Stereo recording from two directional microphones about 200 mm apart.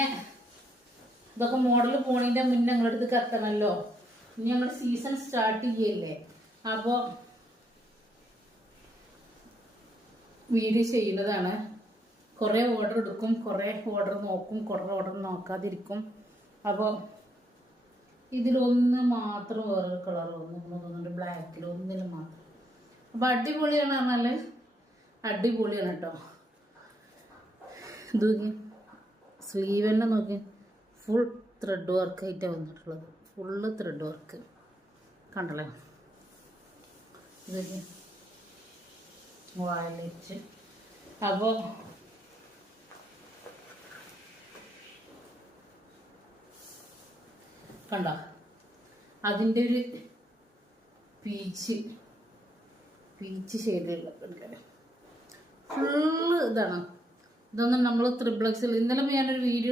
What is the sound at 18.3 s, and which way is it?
Speech, 15° right (ahead or behind).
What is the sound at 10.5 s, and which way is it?
Speech, 15° right (ahead or behind).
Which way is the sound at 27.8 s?
15° right (ahead or behind).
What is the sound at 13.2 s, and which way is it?
Speech, 15° right (ahead or behind).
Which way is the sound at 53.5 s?
15° right (ahead or behind).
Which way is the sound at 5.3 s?
15° right (ahead or behind).